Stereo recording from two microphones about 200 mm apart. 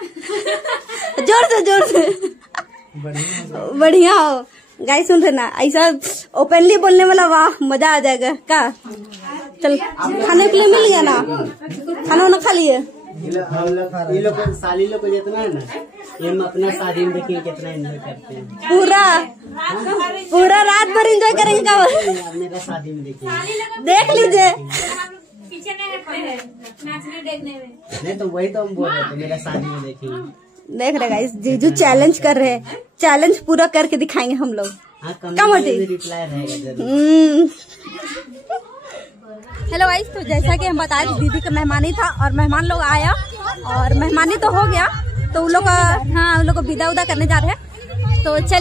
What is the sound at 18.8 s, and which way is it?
A woman's voice, 10° right (ahead or behind).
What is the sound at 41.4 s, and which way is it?
A woman's voice, 5° left (ahead or behind).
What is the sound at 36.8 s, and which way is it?
A woman's voice, centre (ahead or behind).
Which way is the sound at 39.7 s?
Centre (ahead or behind).